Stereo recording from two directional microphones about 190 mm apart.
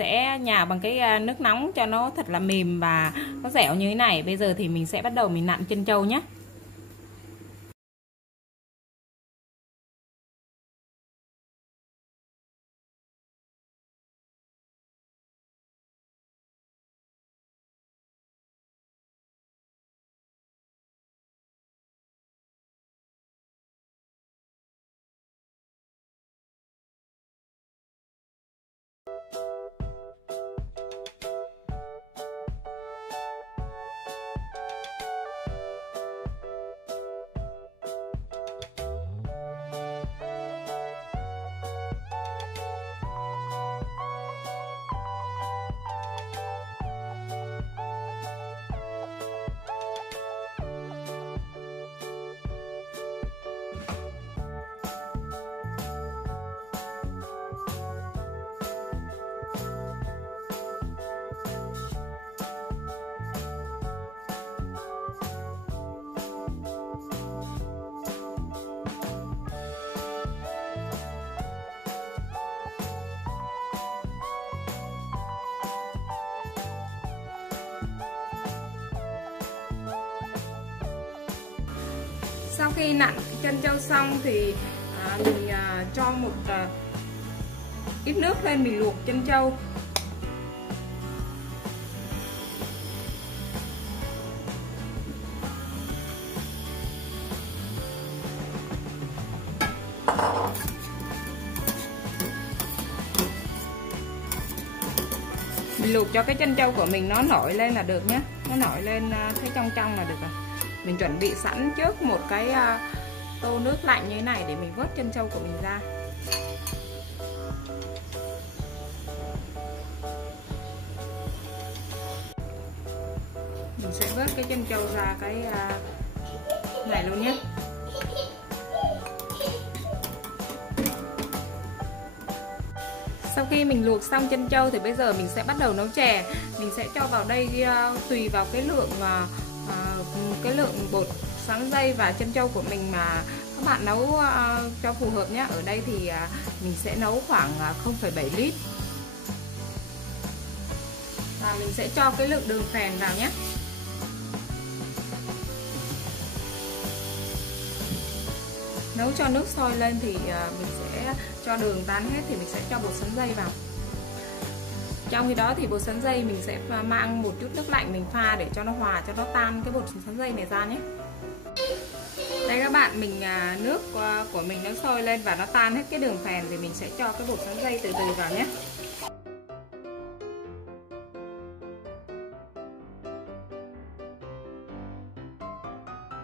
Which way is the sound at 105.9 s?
50° left (ahead or behind).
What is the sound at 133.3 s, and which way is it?
A woman's voice, 55° left (ahead or behind).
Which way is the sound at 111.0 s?
60° left (ahead or behind).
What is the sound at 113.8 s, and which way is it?
Speech, 65° left (ahead or behind).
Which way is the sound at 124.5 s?
60° left (ahead or behind).